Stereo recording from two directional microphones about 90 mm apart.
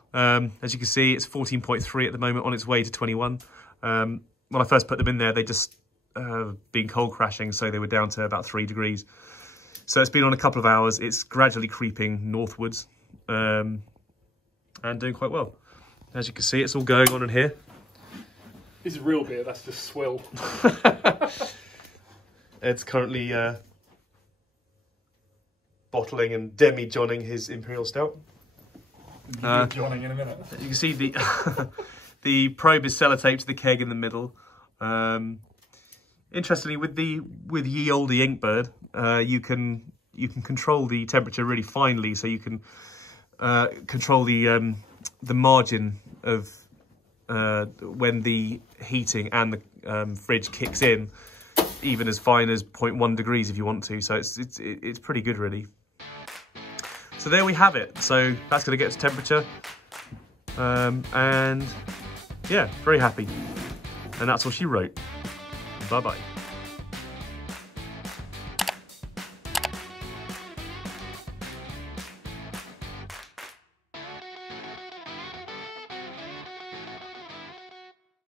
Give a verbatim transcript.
Um, as you can see, it's fourteen point three at the moment, on its way to twenty-one. Um, when I first put them in there, they just uh, been cold crashing, so they were down to about three degrees. So it's been on a couple of hours. It's gradually creeping northwards um, and doing quite well. As you can see, it's all going on in here. This is real beer, that's just swill. Ed's currently uh, bottling and demi-johnning his Imperial Stout. Uh, johnning in a minute. You can see the the probe is sellotaped to the keg in the middle. Um, interestingly, with the with Ye Olde Inkbird, uh, you can you can control the temperature really finely, so you can uh, control the um, the margin of uh, when the heating and the um, fridge kicks in, even as fine as zero point one degrees if you want to. So it's it's it's pretty good, really. So there we have it. So that's going to get to temperature, um, and yeah, very happy. And that's all she wrote. Bye bye.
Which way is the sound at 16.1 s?
5° left (ahead or behind).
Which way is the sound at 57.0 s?
30° left (ahead or behind).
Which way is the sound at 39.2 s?
30° left (ahead or behind).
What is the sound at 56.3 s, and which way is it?
Music, centre (ahead or behind).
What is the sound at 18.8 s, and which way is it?
Speech, 5° left (ahead or behind).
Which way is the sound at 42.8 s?
40° left (ahead or behind).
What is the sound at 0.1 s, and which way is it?
Speech, 25° left (ahead or behind).